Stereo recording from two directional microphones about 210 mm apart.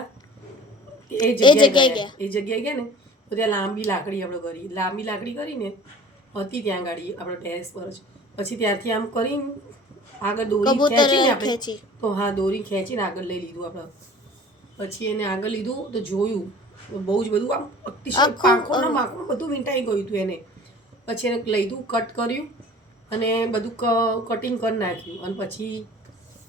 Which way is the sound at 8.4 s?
50° left (ahead or behind).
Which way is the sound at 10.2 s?
20° left (ahead or behind).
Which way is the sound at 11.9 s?
10° left (ahead or behind).